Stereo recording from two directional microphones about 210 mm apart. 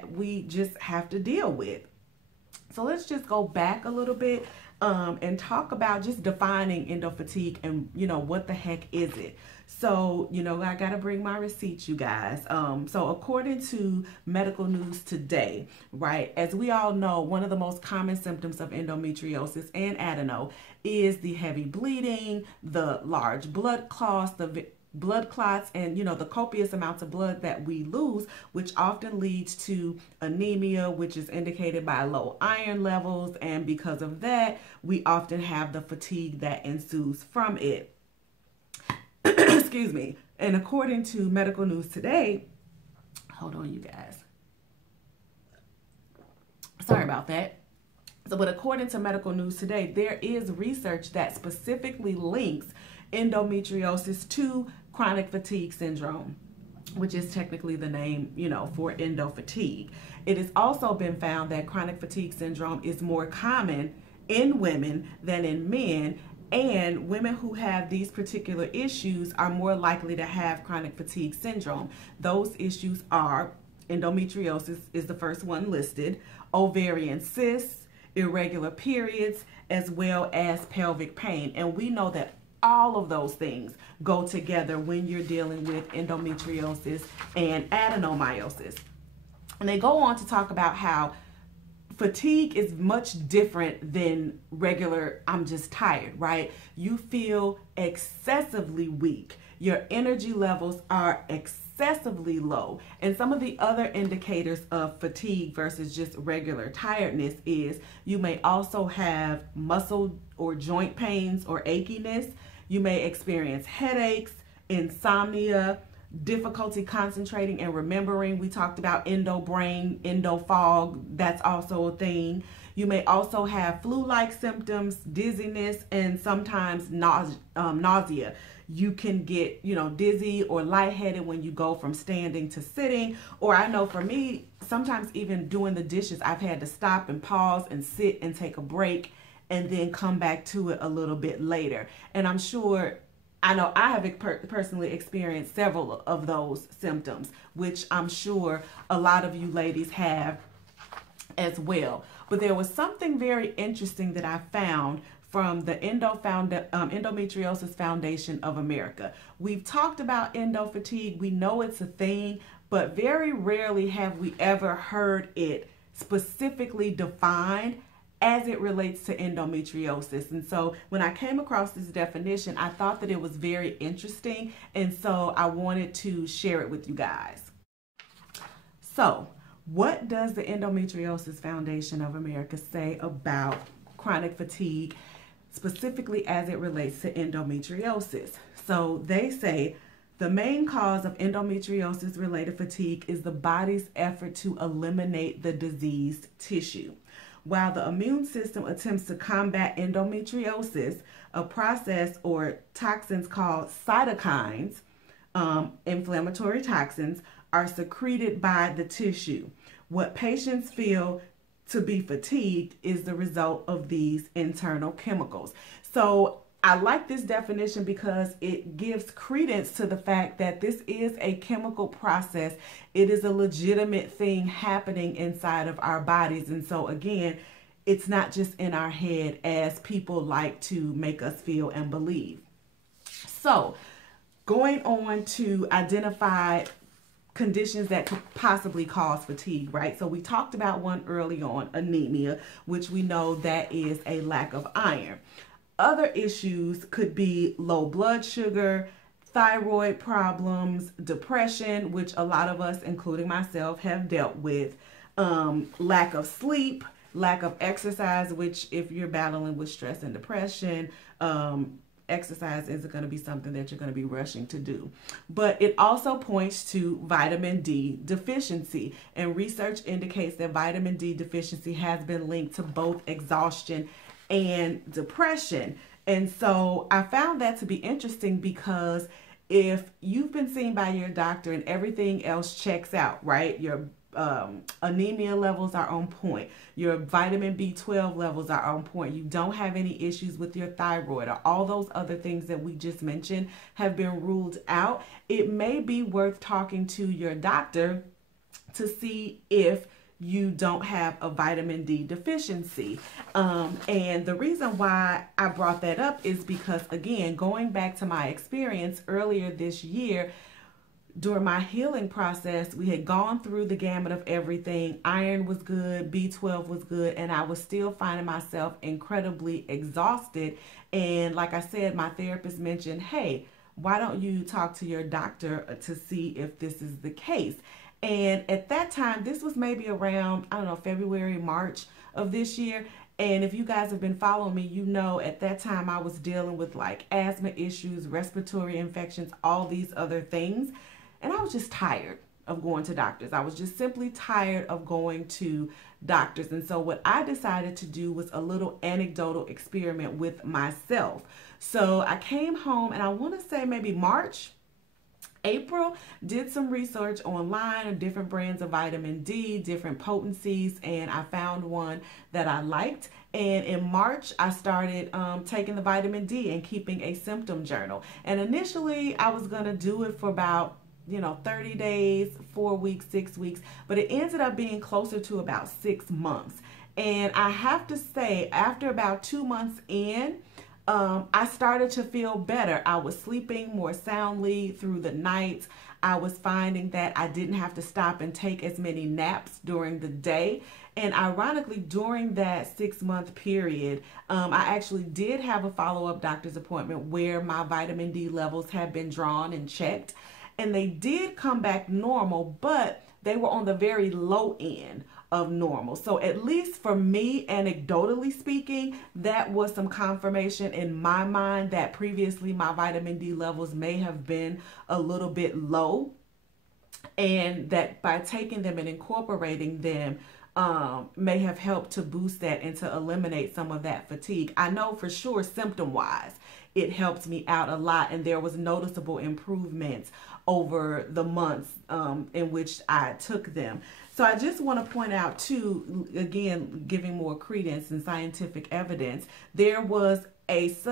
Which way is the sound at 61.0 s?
10° right (ahead or behind).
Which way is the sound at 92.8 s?
10° right (ahead or behind).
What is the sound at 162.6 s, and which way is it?
Speech, 10° right (ahead or behind).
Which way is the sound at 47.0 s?
10° right (ahead or behind).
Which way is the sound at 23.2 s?
15° right (ahead or behind).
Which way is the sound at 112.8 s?
10° right (ahead or behind).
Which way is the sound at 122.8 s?
15° right (ahead or behind).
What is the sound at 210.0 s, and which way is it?
A woman's voice, 15° right (ahead or behind).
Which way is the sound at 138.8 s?
15° right (ahead or behind).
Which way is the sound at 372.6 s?
20° right (ahead or behind).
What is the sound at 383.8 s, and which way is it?
Speech, 10° right (ahead or behind).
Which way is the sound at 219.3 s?
10° right (ahead or behind).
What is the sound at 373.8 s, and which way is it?
Speech, 10° right (ahead or behind).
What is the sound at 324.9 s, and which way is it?
Speech, 15° right (ahead or behind).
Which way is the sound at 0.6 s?
10° right (ahead or behind).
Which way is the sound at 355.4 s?
10° right (ahead or behind).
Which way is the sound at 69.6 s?
15° right (ahead or behind).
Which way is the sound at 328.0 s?
10° right (ahead or behind).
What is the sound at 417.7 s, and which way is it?
Speech, 10° right (ahead or behind).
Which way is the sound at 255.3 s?
10° right (ahead or behind).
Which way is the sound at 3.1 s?
10° right (ahead or behind).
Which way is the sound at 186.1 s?
10° right (ahead or behind).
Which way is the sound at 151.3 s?
10° right (ahead or behind).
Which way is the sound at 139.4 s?
10° right (ahead or behind).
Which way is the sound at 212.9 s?
10° right (ahead or behind).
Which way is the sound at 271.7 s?
10° right (ahead or behind).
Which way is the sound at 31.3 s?
10° right (ahead or behind).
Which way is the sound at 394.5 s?
10° right (ahead or behind).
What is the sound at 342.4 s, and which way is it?
Speech, 15° right (ahead or behind).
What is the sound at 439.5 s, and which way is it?
Speech, 15° right (ahead or behind).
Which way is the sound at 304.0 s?
15° right (ahead or behind).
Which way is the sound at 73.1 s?
15° right (ahead or behind).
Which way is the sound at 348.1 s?
15° right (ahead or behind).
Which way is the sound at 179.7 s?
15° right (ahead or behind).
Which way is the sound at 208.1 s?
15° right (ahead or behind).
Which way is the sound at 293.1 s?
5° right (ahead or behind).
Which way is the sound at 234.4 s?
15° right (ahead or behind).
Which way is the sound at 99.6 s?
10° right (ahead or behind).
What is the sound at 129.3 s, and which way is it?
A woman's voice, 10° right (ahead or behind).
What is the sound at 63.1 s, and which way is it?
Speech, 15° right (ahead or behind).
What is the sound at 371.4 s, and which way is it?
Speech, 10° right (ahead or behind).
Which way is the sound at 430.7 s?
10° right (ahead or behind).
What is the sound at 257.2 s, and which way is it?
A woman's voice, 10° right (ahead or behind).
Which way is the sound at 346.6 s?
15° right (ahead or behind).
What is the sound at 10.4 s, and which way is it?
Speech, 10° right (ahead or behind).